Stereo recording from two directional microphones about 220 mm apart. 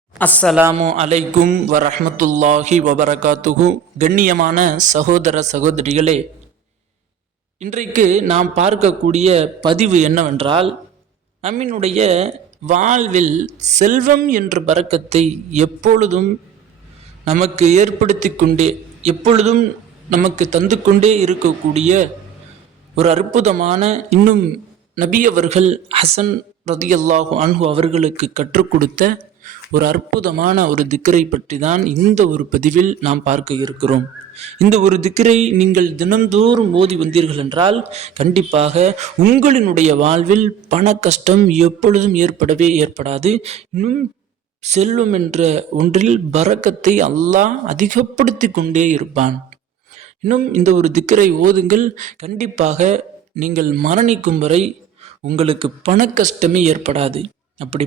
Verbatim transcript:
அஸ்ஸலாமு அலைக்கும் வரஹ்மத்துல்லாஹி வபரகாத்துஹு. கண்ணியமான சகோதர சகோதரிகளே, இன்றைக்கு நாம் பார்க்கக்கூடிய பதிவு என்னவென்றால், நம்மினுடைய வாழ்வில் செல்வம் என்ற பரக்கத்தை எப்பொழுதும் நமக்கு ஏற்படுத்தி கொண்டே எப்பொழுதும் நமக்கு தந்து கொண்டே இருக்கக்கூடிய ஒரு அற்புதமான, இன்னும் நபி அவர்கள் ஹசன் ரதியல்லாஹு அன்ஹு அவர்களுக்கு கற்றுக் கொடுத்த ஒரு அற்புதமான ஒரு திக்ரை பற்றி தான் இந்த ஒரு பதிவில் நாம் பார்க்க இருக்கிறோம். இந்த ஒரு திக்ரை நீங்கள் தினந்தோறும் ஓதி வந்தீர்கள் என்றால் கண்டிப்பாக உங்களினுடைய வாழ்வில் பண கஷ்டம் எப்பொழுதும் ஏற்படவே ஏற்படாது. இன்னும் செல்வம் என்ற ஒன்றில் பரக்கத்தை அல்லாஹ் அதிகப்படுத்தி கொண்டே இருப்பான். இன்னும் இந்த ஒரு திக்ரை ஓதுங்கள், கண்டிப்பாக நீங்கள் மரணிக்கும் வரை உங்களுக்கு பண கஷ்டமே ஏற்படாது. அப்படி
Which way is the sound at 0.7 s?
30° right (ahead or behind).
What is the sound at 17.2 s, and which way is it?
A man's voice, 30° right (ahead or behind).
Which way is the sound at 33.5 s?
20° right (ahead or behind).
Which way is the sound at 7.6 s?
35° right (ahead or behind).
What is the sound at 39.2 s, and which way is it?
Speech, 45° right (ahead or behind).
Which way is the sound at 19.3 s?
30° right (ahead or behind).